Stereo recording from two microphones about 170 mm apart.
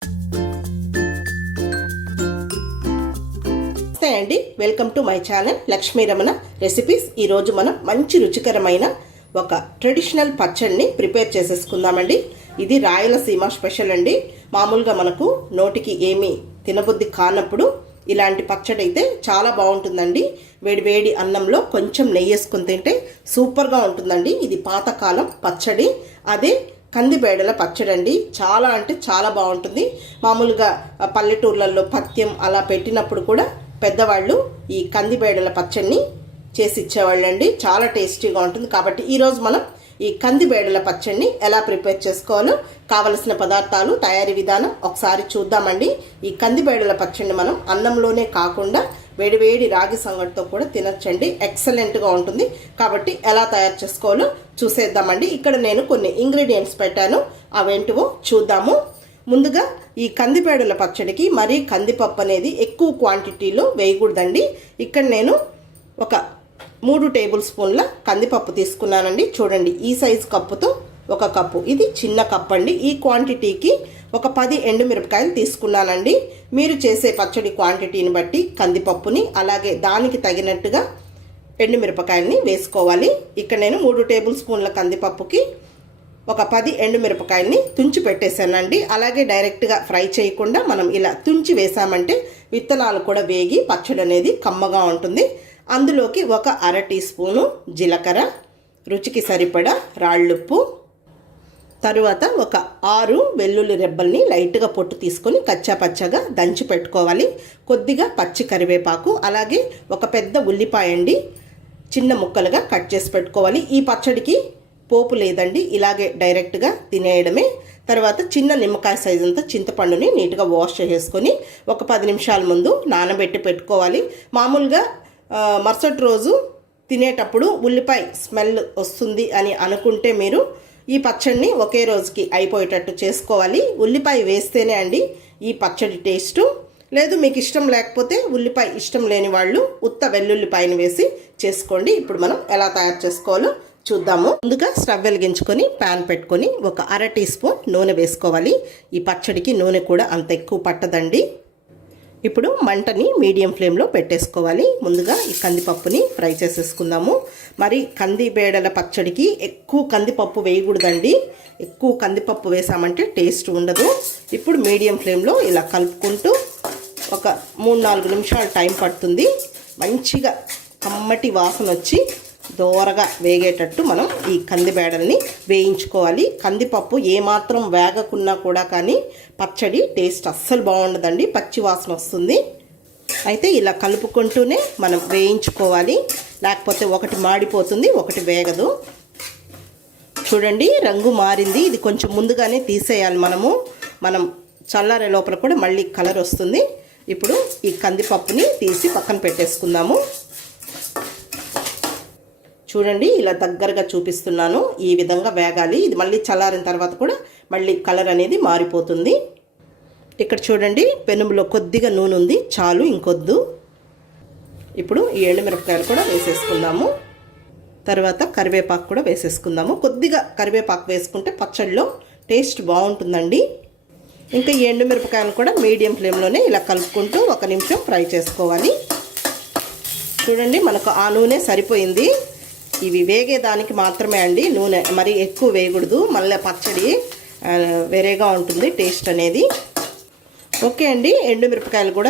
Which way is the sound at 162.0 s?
55° right (ahead or behind).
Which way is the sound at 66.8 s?
40° right (ahead or behind).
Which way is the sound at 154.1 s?
50° right (ahead or behind).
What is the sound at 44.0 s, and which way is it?
A woman's voice, 35° right (ahead or behind).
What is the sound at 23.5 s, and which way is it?
Speech, 35° right (ahead or behind).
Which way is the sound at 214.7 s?
45° right (ahead or behind).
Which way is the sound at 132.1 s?
40° right (ahead or behind).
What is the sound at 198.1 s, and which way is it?
Dishes, 60° right (ahead or behind).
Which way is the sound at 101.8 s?
50° right (ahead or behind).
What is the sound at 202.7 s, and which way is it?
A woman's voice, 35° right (ahead or behind).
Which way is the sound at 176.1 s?
40° right (ahead or behind).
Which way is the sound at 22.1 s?
50° right (ahead or behind).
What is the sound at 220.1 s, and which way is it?
Speech, 45° right (ahead or behind).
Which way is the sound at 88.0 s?
50° right (ahead or behind).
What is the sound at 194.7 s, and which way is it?
Speech, 60° right (ahead or behind).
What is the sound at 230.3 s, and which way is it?
Speech, 45° right (ahead or behind).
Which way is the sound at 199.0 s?
50° right (ahead or behind).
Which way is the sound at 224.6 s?
45° right (ahead or behind).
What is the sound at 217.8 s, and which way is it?
Speech, 50° right (ahead or behind).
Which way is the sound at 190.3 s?
40° right (ahead or behind).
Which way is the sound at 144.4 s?
45° right (ahead or behind).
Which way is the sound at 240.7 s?
40° right (ahead or behind).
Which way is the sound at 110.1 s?
40° right (ahead or behind).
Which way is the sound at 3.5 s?
35° right (ahead or behind).